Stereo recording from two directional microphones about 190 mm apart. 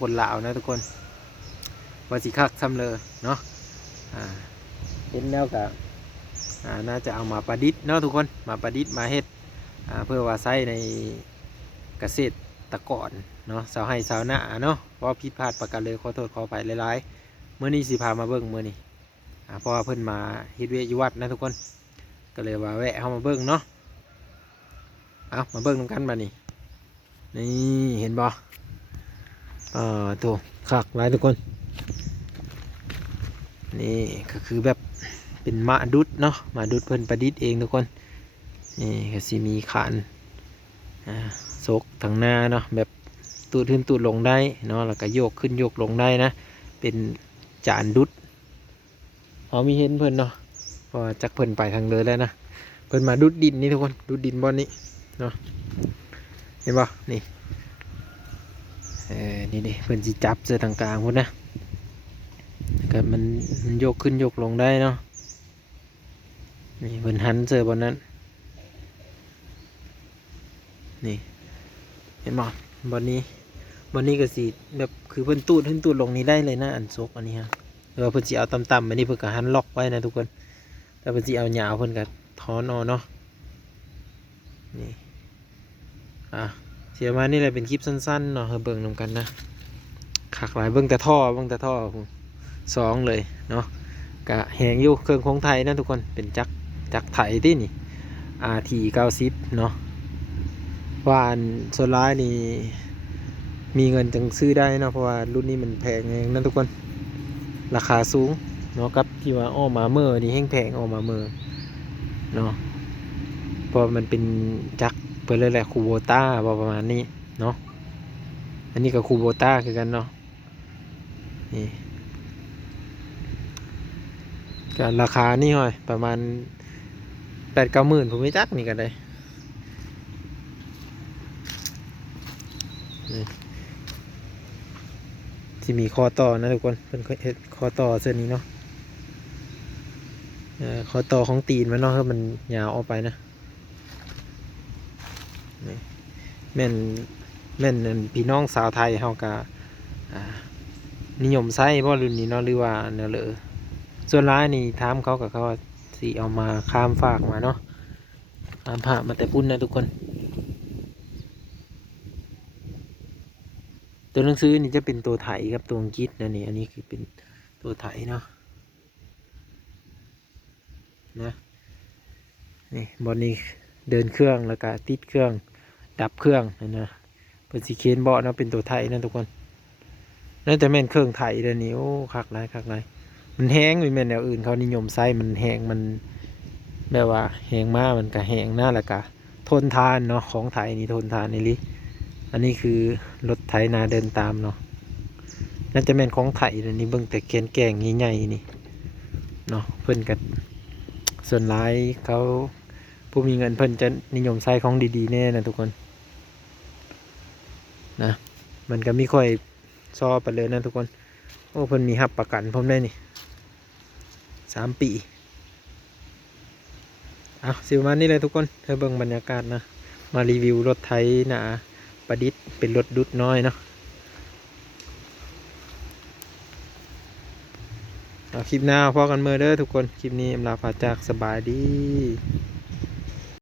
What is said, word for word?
คนลาวนะทุกคนว่าสิคักซ้ำเลยเนาะเห็นแล้วก็น่าจะเอามาประดิษฐ์เนาะทุกคนมาประดิษฐ์มาเฮ็ดเพื่อว่าใช้ในเกษตรกรเนาะชาวไร่ชาวนาเนาะเพราะผิดพลาดประการเลยขอโทษขอไปหลายๆเมื่อนี้สิพามาเบิ่งเมื่อนี้เพราะว่าเพิ่นมาเฮ็ดเวทอยู่วัดนะทุกคนก็เลยว่าแวะเข้ามาเบิ่งเนาะเอามาเบิ่งนำกันมานี่นี่เห็นบ่เอ่อตัวคักหลายทุกคนนี่ก็คือแบบเป็นมะดุดเนาะมะดุดเพิ่นประดิษฐ์เองทุกคนนี่ก็สิมีขานอ่าโศกทางหน้าเนาะแบบตูดขึ้นตูดลงได้เนาะแล้วก็โยกขึ้นโยกลงได้นะเป็นจานดุดเขามีเห็นเพิ่นเนาะพอจักเพิ่นไปทางเลยแล้วนะเพิ่นมาดุดดินนี่ทุกคนดุดดินบอนนี้เนาะเห็นป่ะนี่เออนี่ดิเพิ่นสิจับเสื้อทางกลางพุ่นนะก็มันมันโยกขึ้นโยกลงได้เนาะนี่เพิ่นหันเสื้อบนนั้นนี่เห็นป่ะบอนนี้บอนนี้ก็สิแบบคือเพิ่นตูดขึ้นตูดลงนี้ได้เลยนะอันซกอันนี้ฮะเออเพิ่นสิเอาต่ำๆอันนี้เพิ่นก็หันล็อกไว้นะทุกคนแต่เพิ่นสิเอาหยาวเพิ่นก็ถอนออกเนาะนี่อ่ะเสียมานี่แหละเป็นคลิปสั้นๆเนาะเบิ่งนำกันนะขักหลายเบิ่งแต่ท่อเบิ่งแต่ท่อสองเลยเนาะกะแหงอยู่เครื่องของไทยนะทุกคนเป็นจักรจักรไถที่นี่ อาร์ ที เก้าสิบเนาะว่าอันโซล่านี่มีเงินจังซื้อได้เนาะเพราะว่ารุ่นนี้มันแพงเองนะทุกคนราคาสูงเนาะกับที่ว่าอ้อมาเมื่อนี่แห้งแพงอ้อมาเมื่อเนาะเพราะมันเป็นจักรเปิดเลยแหละคูโบต้าประมาณนี้เนาะอันนี้กับคูโบต้าคือกันเนาะนี่การราคานี่หน่อยประมาณแปดเก้าหมื่นผมไม่จักนี่กันเลยที่มีคอต่อนะทุกคนเป็นคอต่อเส้นนี้เนาะคอต่อของตีนมันเนาะให้มันยาวออกไปนะแม่นแม่นพี่น้องสาวไทยเขาก็นิยมใช้เพราะรุ่นนี้เนาะหรือว่าเนื้อเลอส่วนร้ายนี่ถามเขากับเขาสีเอามาข้ามฝากมาเนาะข้ามผ่ามาแต่ปุ่นนะทุกคนตัวหนังสือนี่จะเป็นตัวไทยครับตัวอังกฤษนะนี่อันนี้คือเป็นตัวไทยเนาะนะนี่บอลนี้เดินเครื่องแล้วก็ติดเครื่องดับเครื่องนะนะเป็นสีเคนเบาะนะเป็นตัวไทยนะทุกคนนั่นแต่แม่นเครื่องไทยเดี๋ยวนี้โอ้คักไรคักไรมันแห้งแม่นแนวอื่นเขานิยมใส่มันแห้งมันแบบว่าแห้งมากมันก็แห้งหน้าแล้วก็ทนทานเนาะของไทยนี่ทนทานนี่ลิอันนี้คือรถไถนาเดินตามเนาะนั่นจะแม่นของไทยเดี๋ยวนี้เบิ่งแต่แกนแกงใหญ่ๆนี่เนาะเพิ่นกับส่วนร้ายเขาผู้มีเงินเพิ่นจะนิยมใช้ของดีๆแน่นะทุกคนนะมันก็ไม่ค่อยซ้อไปเลยนะทุกคนโอ้เพิ่นมีหับประกันผมได้นี่สามปีเอาสิประมาณนี้เลยทุกคนเธอเบิ่งบรรยากาศนะมารีวิวรถไถนาประดิษฐ์เป็นรถดุดน้อยเนาะคลิปหน้าพอกันเมื่อเด้อทุกคนคลิปนี้อำลาพาจากสบายดี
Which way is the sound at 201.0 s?
25° left (ahead or behind).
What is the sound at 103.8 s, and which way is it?
Speech, 10° right (ahead or behind).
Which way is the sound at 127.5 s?
5° left (ahead or behind).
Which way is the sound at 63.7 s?
Centre (ahead or behind).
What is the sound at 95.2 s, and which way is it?
Speech, 5° right (ahead or behind).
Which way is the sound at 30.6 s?
15° right (ahead or behind).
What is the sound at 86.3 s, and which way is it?
Speech, centre (ahead or behind).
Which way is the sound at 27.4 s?
5° left (ahead or behind).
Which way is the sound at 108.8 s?
25° left (ahead or behind).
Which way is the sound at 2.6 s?
5° left (ahead or behind).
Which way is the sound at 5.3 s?
15° left (ahead or behind).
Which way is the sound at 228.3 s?
Centre (ahead or behind).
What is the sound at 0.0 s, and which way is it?
Speech, 5° left (ahead or behind).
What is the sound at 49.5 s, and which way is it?
Speech, 35° left (ahead or behind).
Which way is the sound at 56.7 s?
5° left (ahead or behind).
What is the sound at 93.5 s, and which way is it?
Speech, 10° left (ahead or behind).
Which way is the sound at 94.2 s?
20° left (ahead or behind).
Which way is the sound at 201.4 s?
15° left (ahead or behind).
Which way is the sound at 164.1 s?
25° left (ahead or behind).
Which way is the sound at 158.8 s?
25° left (ahead or behind).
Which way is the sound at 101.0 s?
10° right (ahead or behind).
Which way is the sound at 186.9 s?
25° left (ahead or behind).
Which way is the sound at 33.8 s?
10° left (ahead or behind).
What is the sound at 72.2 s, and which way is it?
Speech, centre (ahead or behind).